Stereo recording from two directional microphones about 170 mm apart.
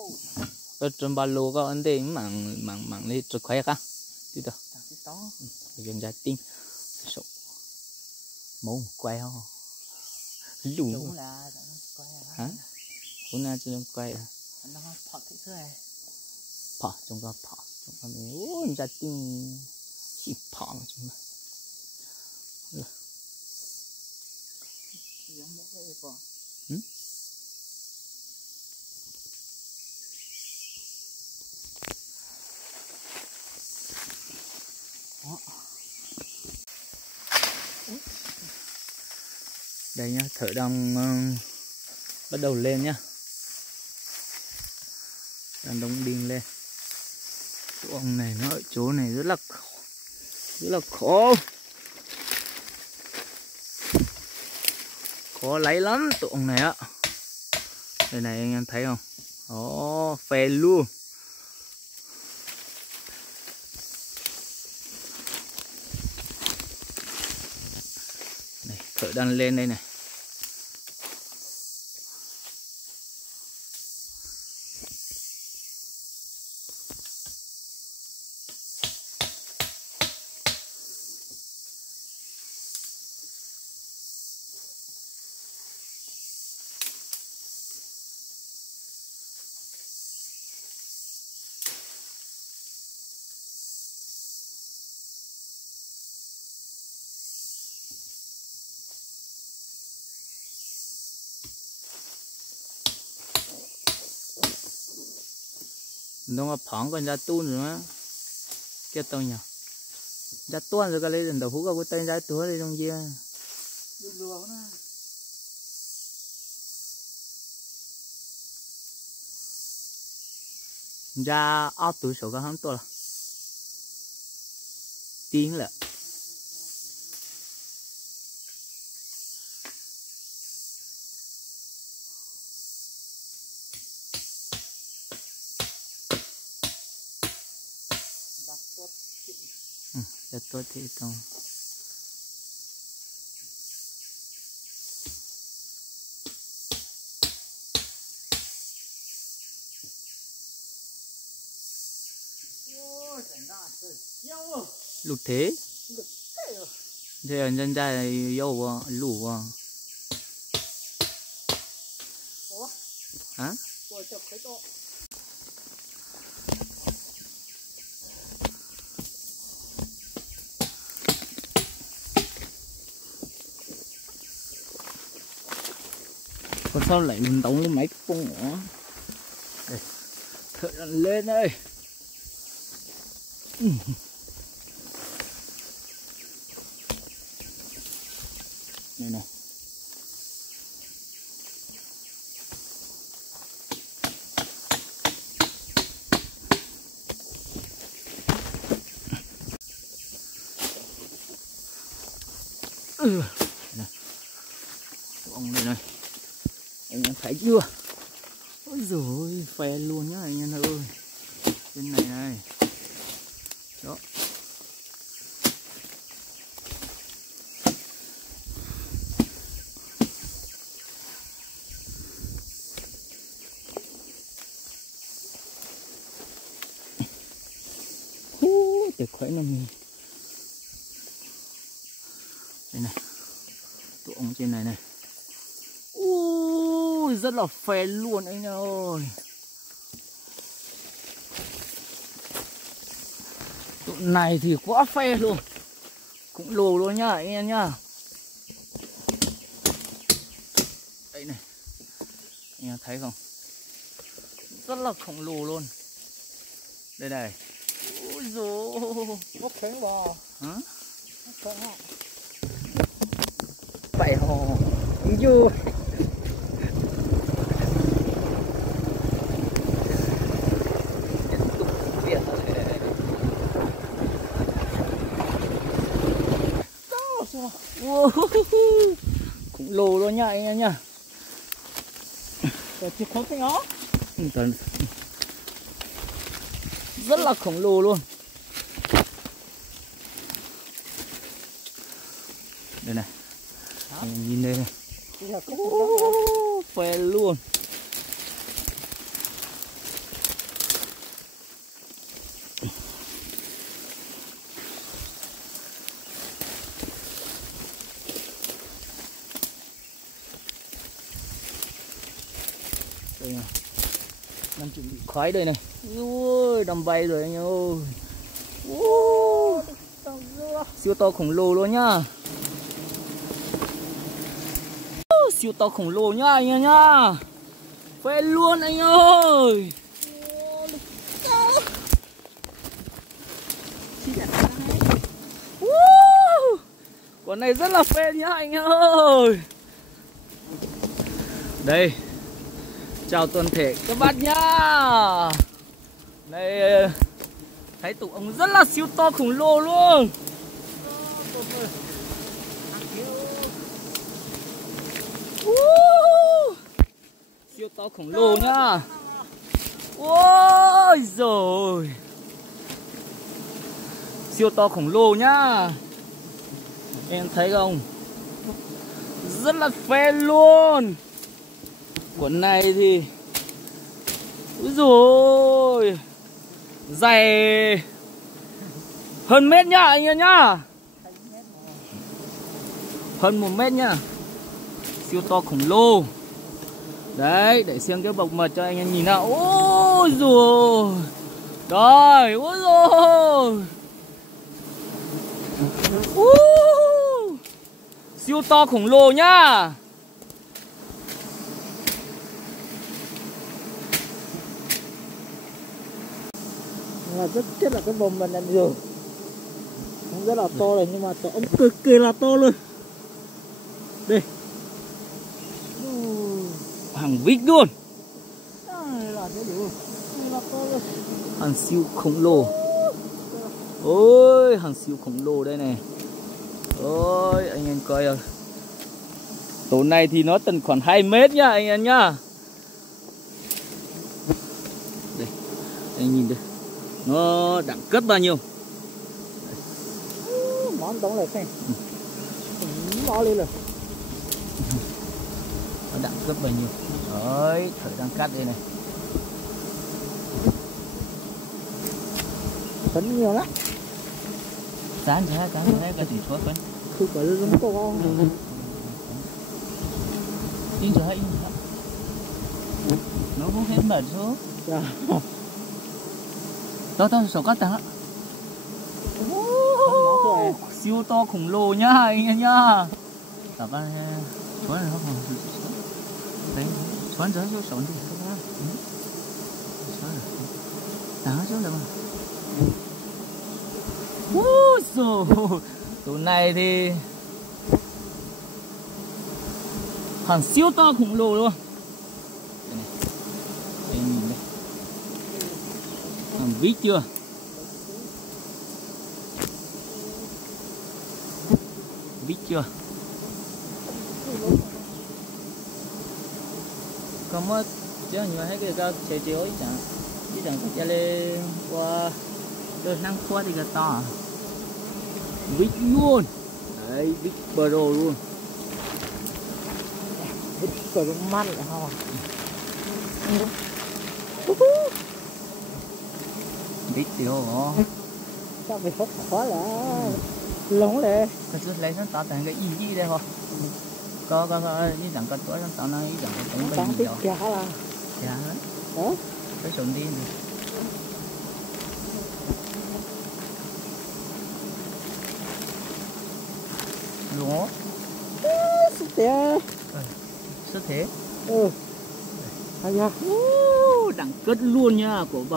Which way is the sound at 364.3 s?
10° right (ahead or behind).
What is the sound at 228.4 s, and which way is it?
Hoot, 50° left (ahead or behind).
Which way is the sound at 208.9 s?
15° right (ahead or behind).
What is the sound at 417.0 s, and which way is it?
Speech, centre (ahead or behind).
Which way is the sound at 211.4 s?
30° right (ahead or behind).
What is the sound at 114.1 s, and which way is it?
Cricket, centre (ahead or behind).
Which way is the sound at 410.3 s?
15° left (ahead or behind).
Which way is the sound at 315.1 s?
15° right (ahead or behind).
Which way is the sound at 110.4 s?
15° left (ahead or behind).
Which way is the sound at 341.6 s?
Centre (ahead or behind).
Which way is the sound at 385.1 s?
5° left (ahead or behind).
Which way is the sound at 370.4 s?
15° left (ahead or behind).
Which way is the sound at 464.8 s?
5° right (ahead or behind).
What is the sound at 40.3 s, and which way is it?
Cricket, 15° right (ahead or behind).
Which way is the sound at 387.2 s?
20° left (ahead or behind).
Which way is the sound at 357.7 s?
40° left (ahead or behind).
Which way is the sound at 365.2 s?
20° right (ahead or behind).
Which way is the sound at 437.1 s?
5° left (ahead or behind).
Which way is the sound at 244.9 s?
Centre (ahead or behind).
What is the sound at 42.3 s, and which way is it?
Speech, 30° right (ahead or behind).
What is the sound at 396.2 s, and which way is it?
Humming, centre (ahead or behind).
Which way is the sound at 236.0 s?
5° right (ahead or behind).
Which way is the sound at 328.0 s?
20° right (ahead or behind).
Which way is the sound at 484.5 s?
25° right (ahead or behind).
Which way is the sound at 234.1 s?
5° right (ahead or behind).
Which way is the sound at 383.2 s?
15° left (ahead or behind).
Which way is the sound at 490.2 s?
25° right (ahead or behind).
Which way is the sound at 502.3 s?
5° right (ahead or behind).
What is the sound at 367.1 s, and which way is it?
Speech, 25° right (ahead or behind).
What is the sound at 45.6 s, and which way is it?
Speech, centre (ahead or behind).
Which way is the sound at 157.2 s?
10° left (ahead or behind).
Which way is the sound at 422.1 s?
20° right (ahead or behind).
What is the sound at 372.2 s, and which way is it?
Speech, 25° left (ahead or behind).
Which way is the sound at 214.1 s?
30° right (ahead or behind).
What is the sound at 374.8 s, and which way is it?
Speech, 10° left (ahead or behind).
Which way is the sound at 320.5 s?
20° right (ahead or behind).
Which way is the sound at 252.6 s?
5° right (ahead or behind).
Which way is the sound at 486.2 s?
25° right (ahead or behind).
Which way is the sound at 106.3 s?
Centre (ahead or behind).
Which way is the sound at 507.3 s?
15° right (ahead or behind).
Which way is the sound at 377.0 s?
Centre (ahead or behind).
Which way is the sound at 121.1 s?
15° left (ahead or behind).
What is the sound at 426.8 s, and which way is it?
Speech, 5° left (ahead or behind).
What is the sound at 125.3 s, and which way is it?
Speech, 15° left (ahead or behind).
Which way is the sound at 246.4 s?
10° right (ahead or behind).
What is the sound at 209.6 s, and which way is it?
Speech, 25° right (ahead or behind).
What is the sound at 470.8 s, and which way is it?
Speech, 20° right (ahead or behind).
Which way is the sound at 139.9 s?
5° left (ahead or behind).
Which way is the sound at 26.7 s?
Centre (ahead or behind).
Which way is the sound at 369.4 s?
5° left (ahead or behind).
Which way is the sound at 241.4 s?
55° right (ahead or behind).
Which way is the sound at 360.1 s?
15° right (ahead or behind).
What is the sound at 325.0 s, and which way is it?
Speech, 30° right (ahead or behind).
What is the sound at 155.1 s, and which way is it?
Cricket, 10° left (ahead or behind).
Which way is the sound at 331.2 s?
75° right (ahead or behind).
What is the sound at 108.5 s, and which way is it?
Cricket, 10° left (ahead or behind).